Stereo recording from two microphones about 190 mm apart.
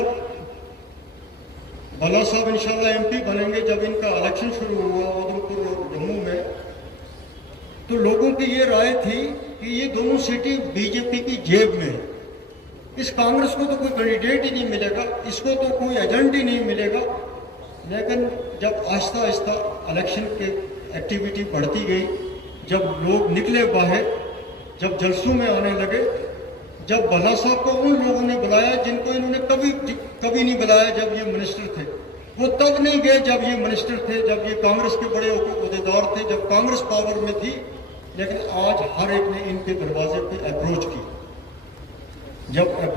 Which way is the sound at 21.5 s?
60° left (ahead or behind).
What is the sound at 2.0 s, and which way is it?
A woman's voice, 60° left (ahead or behind).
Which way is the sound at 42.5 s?
60° left (ahead or behind).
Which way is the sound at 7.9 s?
60° left (ahead or behind).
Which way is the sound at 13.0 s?
60° left (ahead or behind).